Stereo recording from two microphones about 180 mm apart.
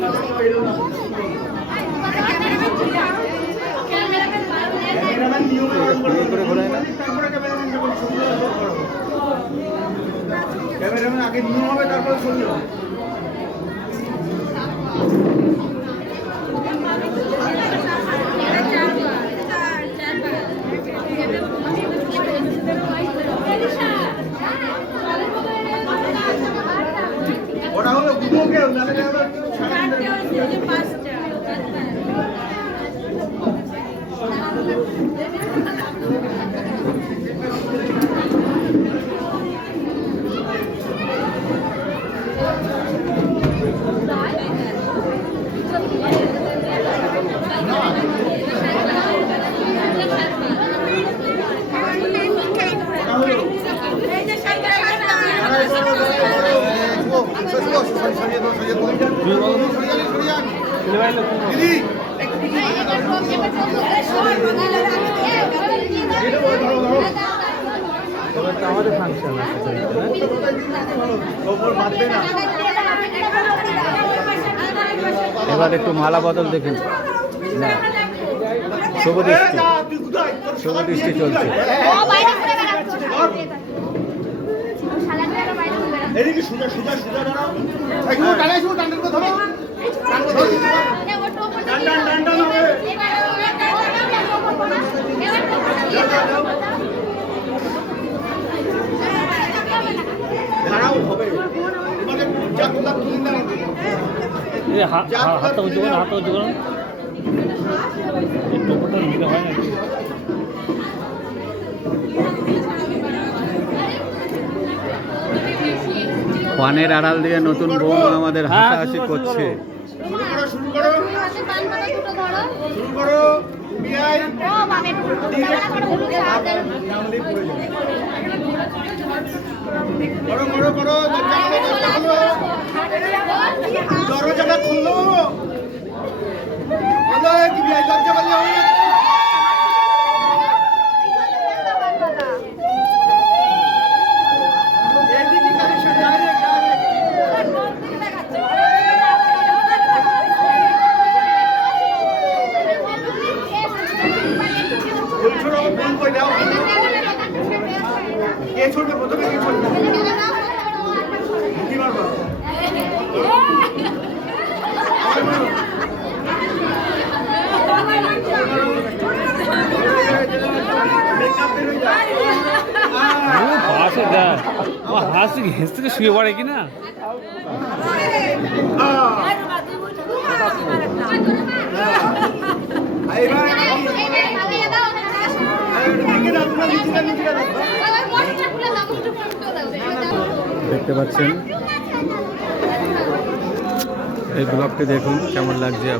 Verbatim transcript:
Cameraman আগে নিয়ম হবে, তারপরে ছবি হবে। ওটা হলো বুঝোকেও নালে আবার পাঁচটা আমাদের ফাংশন আছে এবার একটু মালা বদল দেখুন না, শুভ দৃষ্টি শুভ দৃষ্টি চলছে। হাতটা উঁচু করুন, হাতটা উঁচু করুন, টোপটা নিতে হয় নাকি? পানের আড়াল দিয়ে নতুন বউ আমাদের হাসাহাসি করছে। দরজাটা খুললো হাসি ঘেঁষ থেকে শুয়ে পড়ে কিনা দেখতে পাচ্ছেন। এই ব্লগটি দেখুন কেমন লাগছে।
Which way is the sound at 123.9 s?
5° left (ahead or behind).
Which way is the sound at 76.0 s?
Centre (ahead or behind).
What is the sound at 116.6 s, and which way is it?
A man's voice, centre (ahead or behind).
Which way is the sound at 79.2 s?
5° left (ahead or behind).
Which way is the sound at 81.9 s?
5° left (ahead or behind).